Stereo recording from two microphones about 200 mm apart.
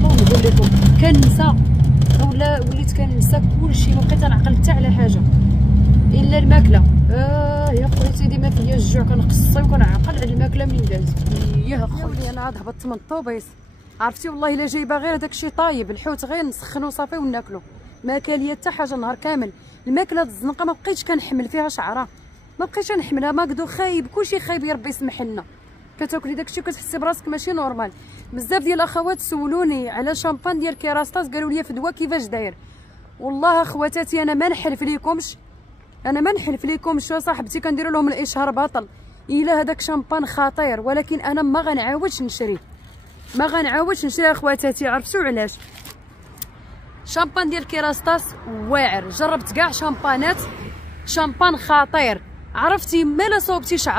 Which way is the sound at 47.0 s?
Centre (ahead or behind).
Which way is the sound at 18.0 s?
20° left (ahead or behind).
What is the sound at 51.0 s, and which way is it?
A woman's voice, 5° left (ahead or behind).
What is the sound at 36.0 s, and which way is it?
Speech, 15° left (ahead or behind).